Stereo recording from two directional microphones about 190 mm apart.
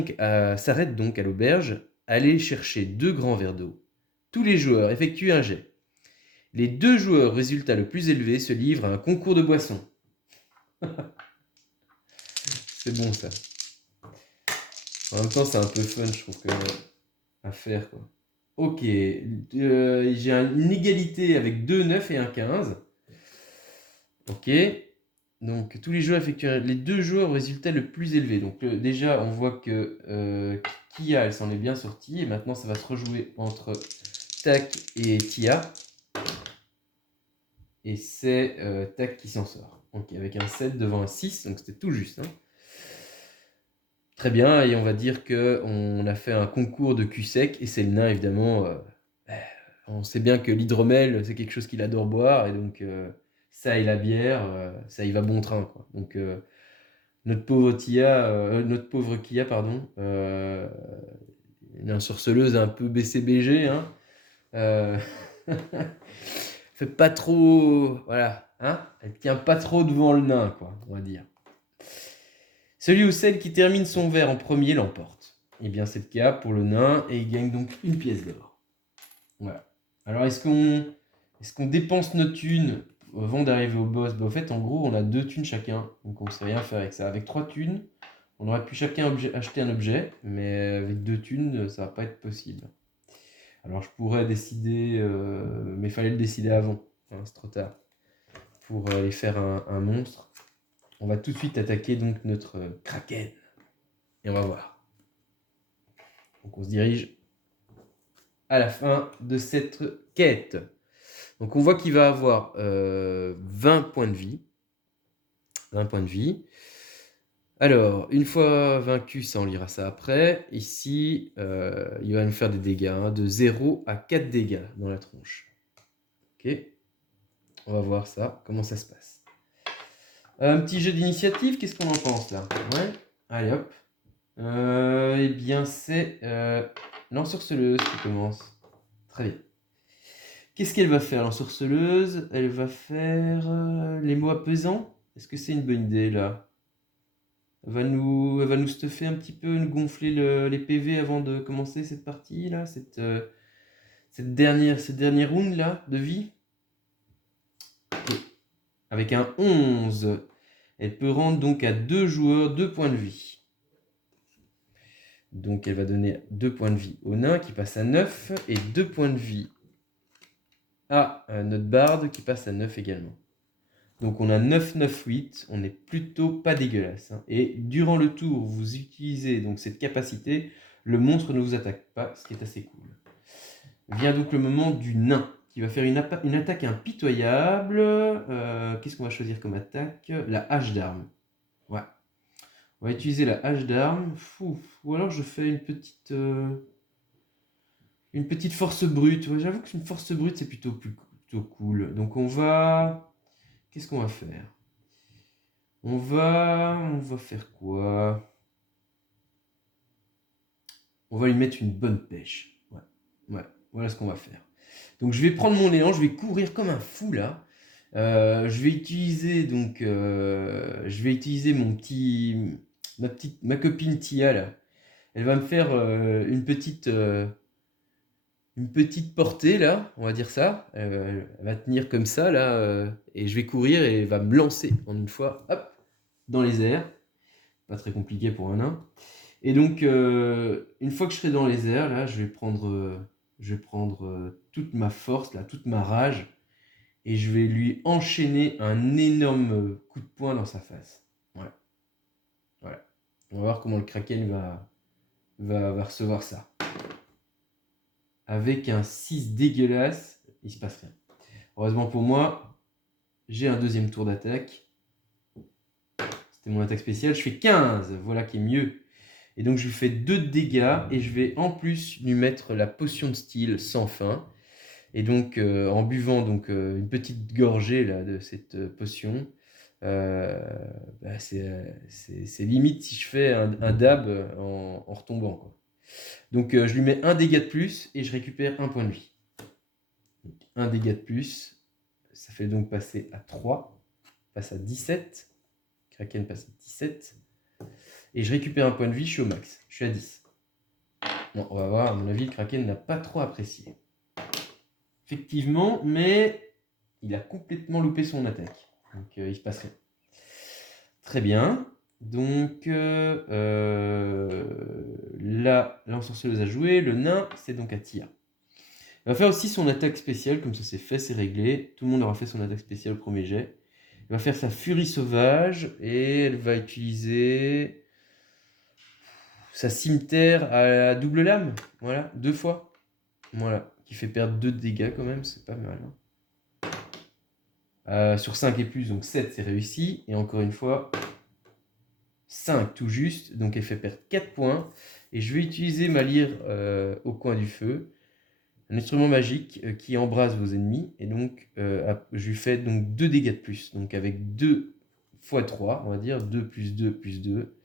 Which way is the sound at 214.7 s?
45° left (ahead or behind).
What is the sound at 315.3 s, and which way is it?
Speech, 45° left (ahead or behind).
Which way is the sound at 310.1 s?
45° left (ahead or behind).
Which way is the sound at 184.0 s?
45° left (ahead or behind).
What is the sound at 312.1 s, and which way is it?
Speech, 40° left (ahead or behind).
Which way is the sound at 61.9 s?
55° left (ahead or behind).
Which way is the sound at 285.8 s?
45° left (ahead or behind).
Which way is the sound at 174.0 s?
45° left (ahead or behind).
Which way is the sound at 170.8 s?
50° left (ahead or behind).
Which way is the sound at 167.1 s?
50° left (ahead or behind).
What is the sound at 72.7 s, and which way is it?
Speech, 45° left (ahead or behind).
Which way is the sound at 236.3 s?
35° left (ahead or behind).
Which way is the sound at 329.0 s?
45° left (ahead or behind).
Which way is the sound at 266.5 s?
45° left (ahead or behind).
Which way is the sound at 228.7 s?
45° left (ahead or behind).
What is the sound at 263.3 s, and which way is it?
Speech, 45° left (ahead or behind).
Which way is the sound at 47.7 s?
50° left (ahead or behind).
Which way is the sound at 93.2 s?
45° left (ahead or behind).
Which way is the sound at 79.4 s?
45° left (ahead or behind).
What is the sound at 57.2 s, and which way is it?
Speech, 45° left (ahead or behind).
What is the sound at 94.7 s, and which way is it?
Speech, 45° left (ahead or behind).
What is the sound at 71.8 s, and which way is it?
Snort, 45° left (ahead or behind).